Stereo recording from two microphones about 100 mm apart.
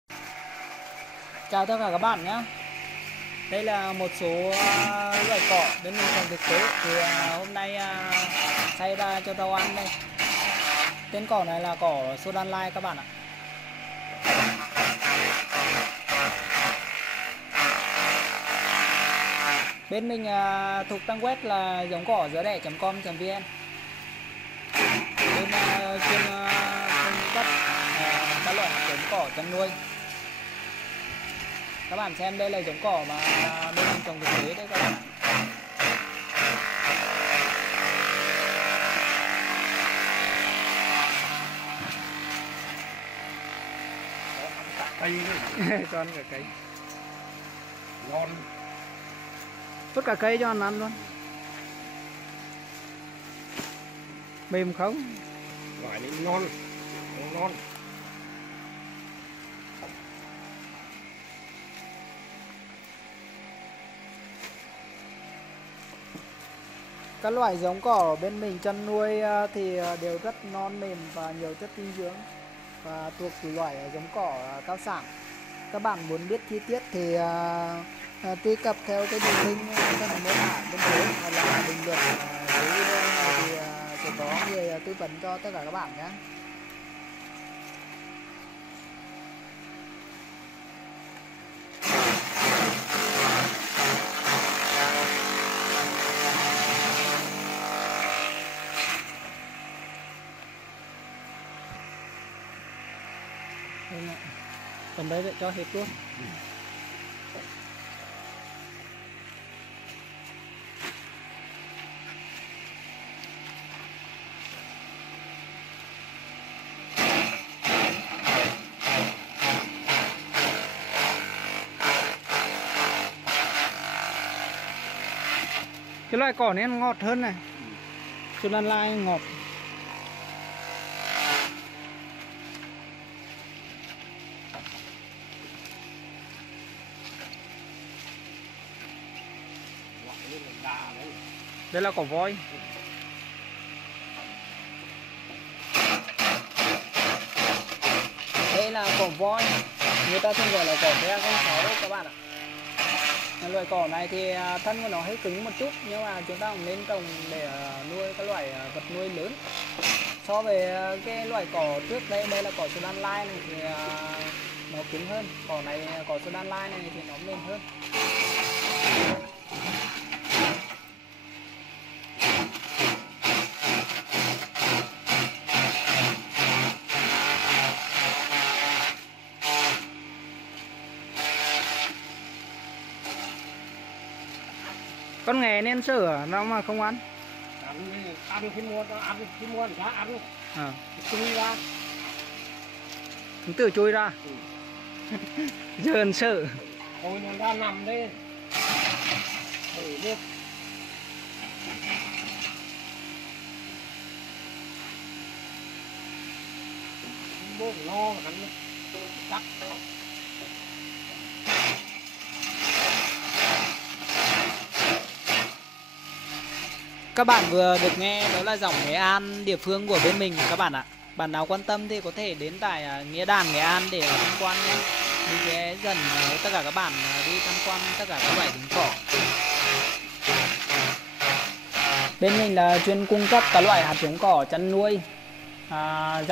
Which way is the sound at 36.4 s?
5° left (ahead or behind).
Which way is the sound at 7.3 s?
Centre (ahead or behind).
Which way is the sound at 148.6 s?
Centre (ahead or behind).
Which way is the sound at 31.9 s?
Centre (ahead or behind).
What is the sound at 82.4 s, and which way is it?
Vehicle, 20° right (ahead or behind).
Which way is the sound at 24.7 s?
5° left (ahead or behind).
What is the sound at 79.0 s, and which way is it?
Speech, 10° right (ahead or behind).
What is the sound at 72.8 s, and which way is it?
Speech, centre (ahead or behind).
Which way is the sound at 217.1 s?
Centre (ahead or behind).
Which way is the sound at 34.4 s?
Centre (ahead or behind).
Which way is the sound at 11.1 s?
Centre (ahead or behind).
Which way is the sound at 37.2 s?
Centre (ahead or behind).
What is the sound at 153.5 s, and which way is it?
Speech, centre (ahead or behind).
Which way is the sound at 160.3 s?
5° right (ahead or behind).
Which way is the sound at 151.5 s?
10° left (ahead or behind).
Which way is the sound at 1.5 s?
Centre (ahead or behind).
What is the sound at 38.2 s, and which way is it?
Chainsaw, centre (ahead or behind).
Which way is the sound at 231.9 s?
5° right (ahead or behind).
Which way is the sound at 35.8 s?
10° right (ahead or behind).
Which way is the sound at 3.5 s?
Centre (ahead or behind).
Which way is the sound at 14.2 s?
5° right (ahead or behind).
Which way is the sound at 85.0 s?
Centre (ahead or behind).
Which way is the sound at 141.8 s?
Centre (ahead or behind).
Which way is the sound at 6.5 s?
25° left (ahead or behind).